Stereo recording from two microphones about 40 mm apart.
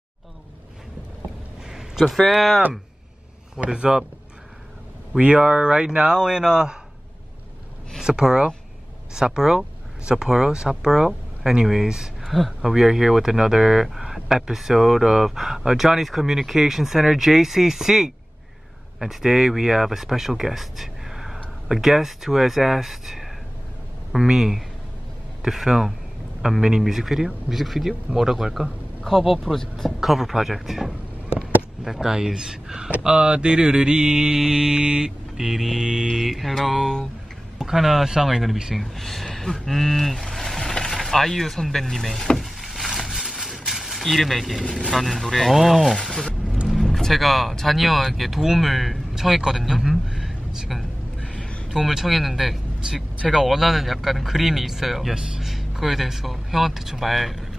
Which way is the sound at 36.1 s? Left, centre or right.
Centre.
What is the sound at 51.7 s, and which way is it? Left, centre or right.
Speech, centre.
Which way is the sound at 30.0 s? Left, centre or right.
Centre.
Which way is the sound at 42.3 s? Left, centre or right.
Centre.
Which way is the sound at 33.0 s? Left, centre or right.
Right.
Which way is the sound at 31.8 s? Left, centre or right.
Centre.